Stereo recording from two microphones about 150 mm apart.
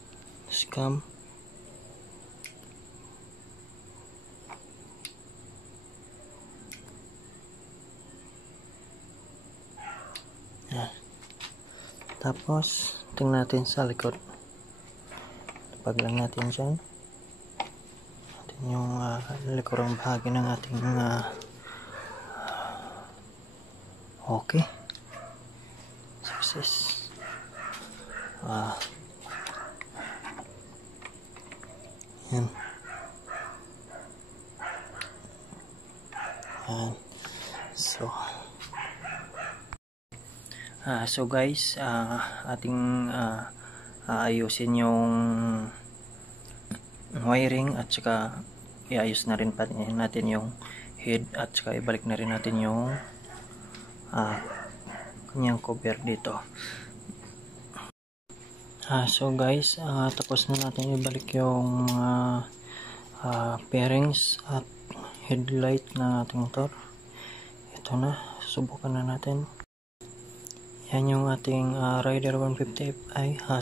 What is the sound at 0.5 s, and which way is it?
Speech, 10° left (ahead or behind).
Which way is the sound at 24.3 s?
25° left (ahead or behind).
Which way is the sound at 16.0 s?
20° left (ahead or behind).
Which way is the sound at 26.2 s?
15° left (ahead or behind).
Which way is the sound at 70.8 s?
5° left (ahead or behind).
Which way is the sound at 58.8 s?
10° left (ahead or behind).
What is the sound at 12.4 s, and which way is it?
Speech, 15° left (ahead or behind).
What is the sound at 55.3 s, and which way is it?
Speech, 15° left (ahead or behind).